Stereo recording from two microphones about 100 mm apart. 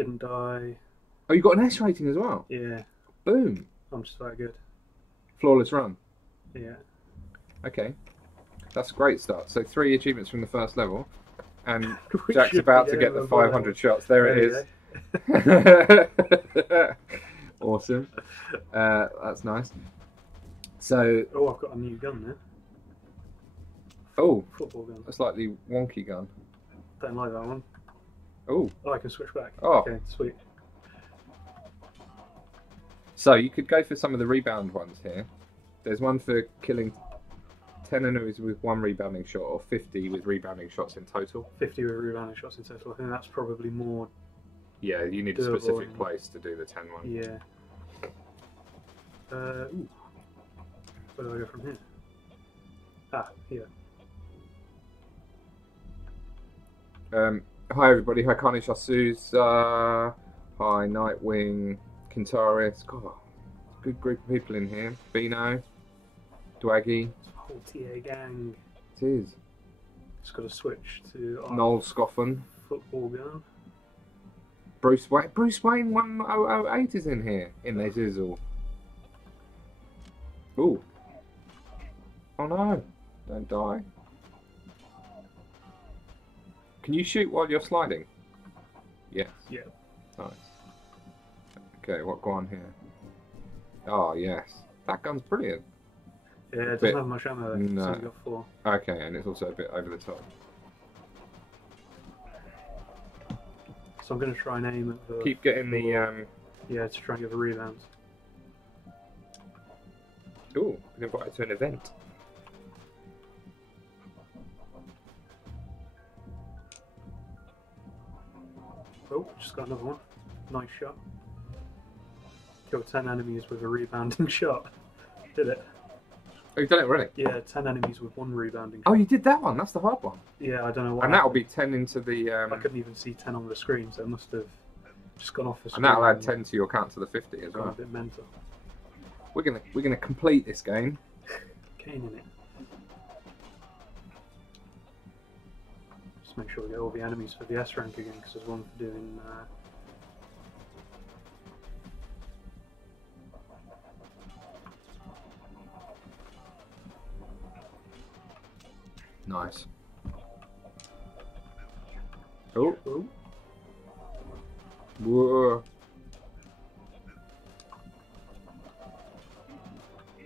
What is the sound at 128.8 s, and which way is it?
Speech, 15° right (ahead or behind).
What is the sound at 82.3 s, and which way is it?
Speech, 15° right (ahead or behind).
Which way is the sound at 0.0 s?
20° left (ahead or behind).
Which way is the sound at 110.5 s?
10° right (ahead or behind).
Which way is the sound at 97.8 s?
15° right (ahead or behind).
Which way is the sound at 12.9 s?
15° right (ahead or behind).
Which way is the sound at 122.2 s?
Centre (ahead or behind).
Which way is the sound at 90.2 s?
Centre (ahead or behind).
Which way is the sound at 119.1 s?
15° left (ahead or behind).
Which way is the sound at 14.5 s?
20° left (ahead or behind).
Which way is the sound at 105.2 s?
15° right (ahead or behind).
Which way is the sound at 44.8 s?
15° right (ahead or behind).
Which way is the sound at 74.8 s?
20° right (ahead or behind).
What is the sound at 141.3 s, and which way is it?
Hiccup, 20° left (ahead or behind).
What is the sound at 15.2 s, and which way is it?
Speech, 15° right (ahead or behind).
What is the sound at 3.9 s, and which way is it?
Speech, 15° left (ahead or behind).